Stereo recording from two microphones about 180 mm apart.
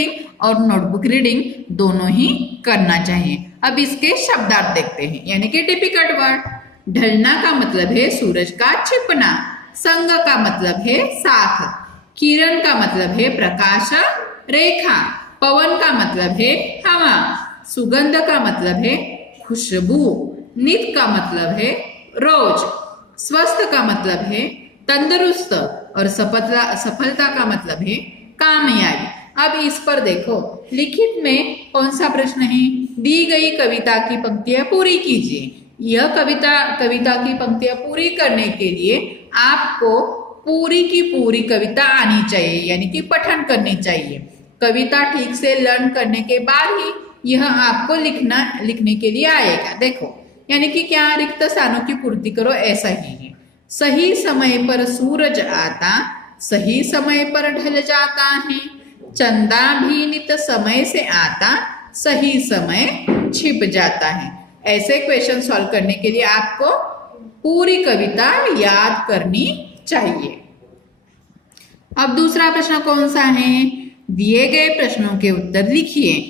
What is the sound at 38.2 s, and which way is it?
A woman's voice, 65° left (ahead or behind).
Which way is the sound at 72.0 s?
55° left (ahead or behind).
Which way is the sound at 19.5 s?
65° left (ahead or behind).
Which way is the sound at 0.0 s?
55° left (ahead or behind).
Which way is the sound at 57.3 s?
65° left (ahead or behind).